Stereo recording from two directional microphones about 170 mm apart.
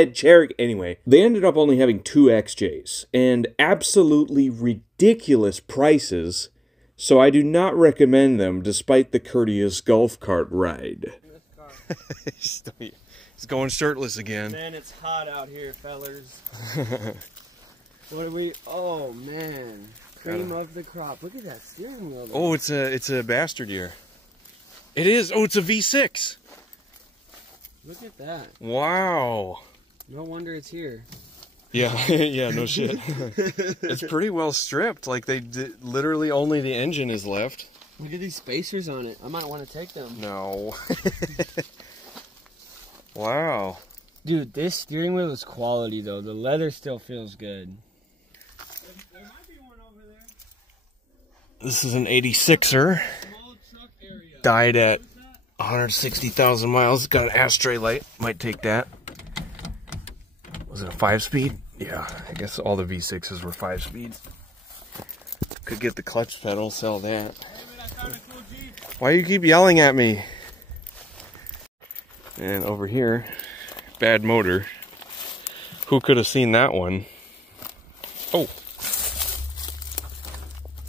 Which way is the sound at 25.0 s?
35° left (ahead or behind).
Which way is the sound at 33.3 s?
55° right (ahead or behind).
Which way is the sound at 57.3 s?
25° left (ahead or behind).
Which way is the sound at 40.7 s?
25° left (ahead or behind).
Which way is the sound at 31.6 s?
45° left (ahead or behind).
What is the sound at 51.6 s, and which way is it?
Speech, 45° left (ahead or behind).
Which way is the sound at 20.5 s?
45° right (ahead or behind).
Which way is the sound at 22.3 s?
20° left (ahead or behind).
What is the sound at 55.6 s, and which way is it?
Speech, 65° left (ahead or behind).